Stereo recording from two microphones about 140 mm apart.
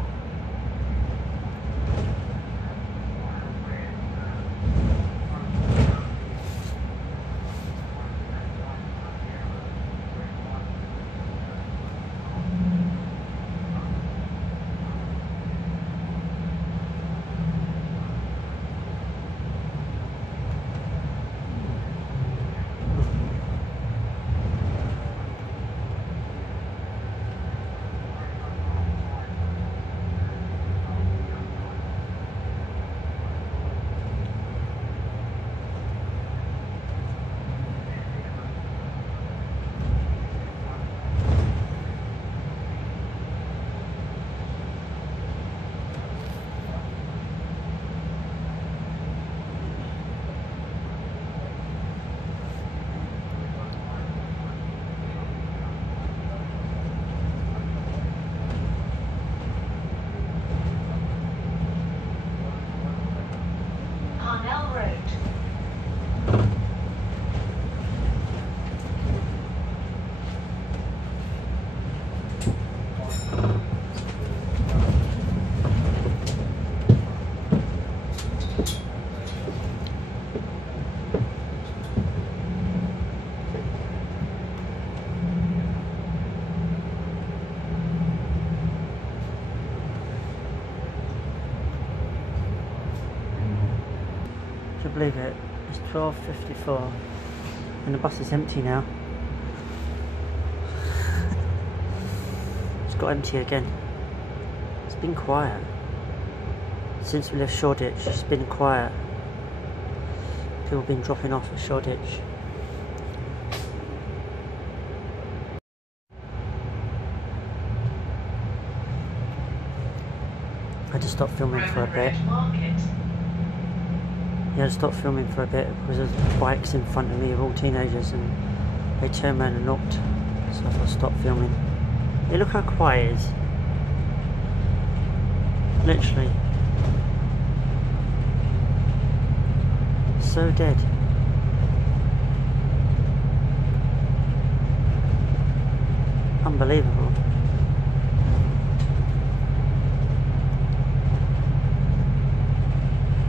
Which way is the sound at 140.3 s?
20° left (ahead or behind).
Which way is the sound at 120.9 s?
25° left (ahead or behind).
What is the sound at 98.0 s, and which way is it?
Speech, 20° right (ahead or behind).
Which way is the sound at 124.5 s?
20° left (ahead or behind).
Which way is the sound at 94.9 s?
25° left (ahead or behind).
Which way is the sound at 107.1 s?
20° left (ahead or behind).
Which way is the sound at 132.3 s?
15° left (ahead or behind).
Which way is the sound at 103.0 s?
20° left (ahead or behind).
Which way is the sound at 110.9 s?
25° left (ahead or behind).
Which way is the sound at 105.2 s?
20° left (ahead or behind).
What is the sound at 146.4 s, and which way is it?
Speech, 20° left (ahead or behind).